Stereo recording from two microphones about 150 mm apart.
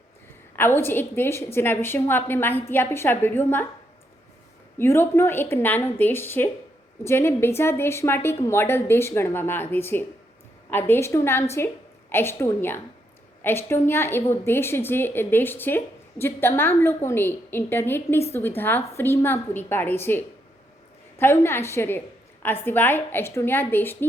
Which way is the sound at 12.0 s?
15° left (ahead or behind).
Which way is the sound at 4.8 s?
15° left (ahead or behind).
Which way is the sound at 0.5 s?
15° left (ahead or behind).